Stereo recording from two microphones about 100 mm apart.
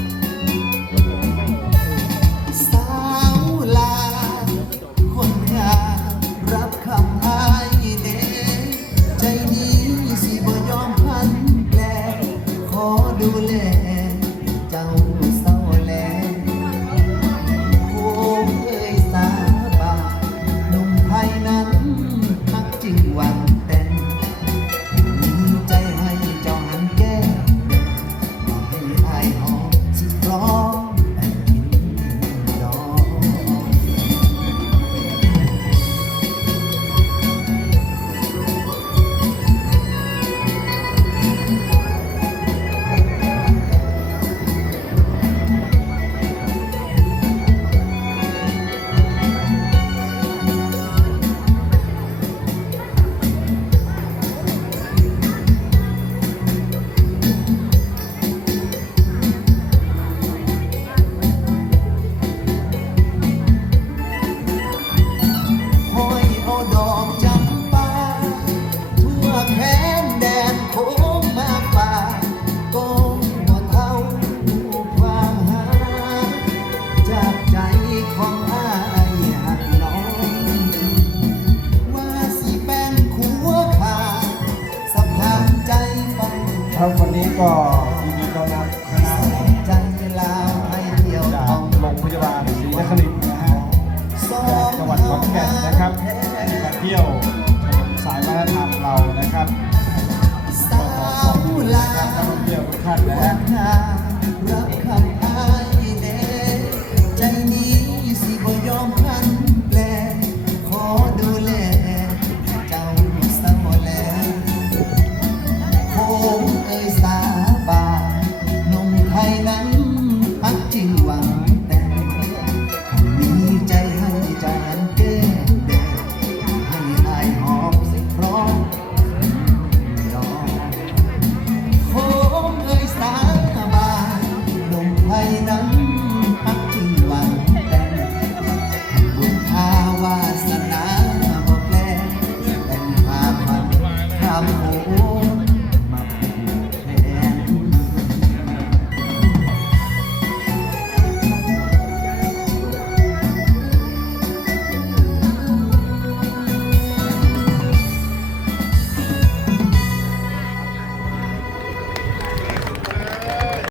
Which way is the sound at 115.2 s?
50° right (ahead or behind).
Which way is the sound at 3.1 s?
55° right (ahead or behind).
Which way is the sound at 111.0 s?
45° right (ahead or behind).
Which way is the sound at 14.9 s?
55° right (ahead or behind).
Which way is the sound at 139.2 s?
55° right (ahead or behind).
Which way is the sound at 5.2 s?
50° right (ahead or behind).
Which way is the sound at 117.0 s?
50° right (ahead or behind).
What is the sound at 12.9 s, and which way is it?
Music, 55° right (ahead or behind).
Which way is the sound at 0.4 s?
55° right (ahead or behind).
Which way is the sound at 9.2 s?
50° right (ahead or behind).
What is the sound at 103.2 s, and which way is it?
Music, 45° right (ahead or behind).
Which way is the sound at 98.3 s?
40° right (ahead or behind).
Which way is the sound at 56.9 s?
55° right (ahead or behind).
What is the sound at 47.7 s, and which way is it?
Music, 55° right (ahead or behind).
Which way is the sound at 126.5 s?
50° right (ahead or behind).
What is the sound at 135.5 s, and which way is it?
Music, 55° right (ahead or behind).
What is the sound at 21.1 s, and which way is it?
Music, 55° right (ahead or behind).